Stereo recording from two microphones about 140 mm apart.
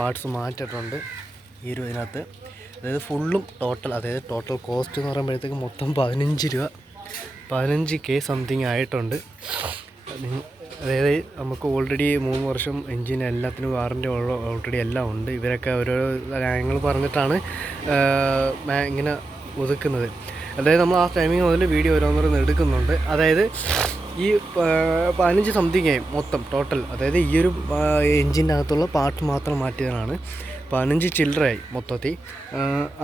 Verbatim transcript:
Parts മാറ്റിയിട്ടുണ്ട് ഈ ഒരു ഇതിനകത്ത്. അതായത് ഫുള്ളും ടോട്ടൽ, അതായത് ടോട്ടൽ കോസ്റ്റ് എന്ന് പറയുമ്പോഴത്തേക്ക് മൊത്തം പതിനഞ്ച് രൂപ പതിനഞ്ച് കെ സംതിങ് ആയിട്ടുണ്ട്. അതായത് നമുക്ക് ഓൾറെഡി മൂന്ന് വർഷം എൻജിൻ എല്ലാത്തിനും വാറൻറ്റി ഓൾറെഡി എല്ലാം ഉണ്ട്. ഇവരൊക്കെ ഓരോ കാര്യങ്ങൾ പറഞ്ഞിട്ടാണ് ഇങ്ങനെ ഒതുക്കുന്നത്. അതായത് നമ്മൾ ആ ടൈമിങ് മുതൽ വീഡിയോ ഓരോന്നോരോന്ന് എടുക്കുന്നുണ്ട്. അതായത് ഈ പതിനഞ്ച് സംതിങ് ആയി മൊത്തം ടോട്ടൽ. അതായത് ഈ ഒരു എൻജിൻ്റെ അകത്തുള്ള പാർട്ട് മാത്രം മാറ്റിയതാണ് പതിനഞ്ച് ചില്ലറയായി മൊത്തത്തിൽ.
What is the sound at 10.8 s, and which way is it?
Speech, centre (ahead or behind).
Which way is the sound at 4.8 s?
35° left (ahead or behind).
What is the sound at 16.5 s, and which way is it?
Speech, 5° left (ahead or behind).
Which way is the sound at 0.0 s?
15° left (ahead or behind).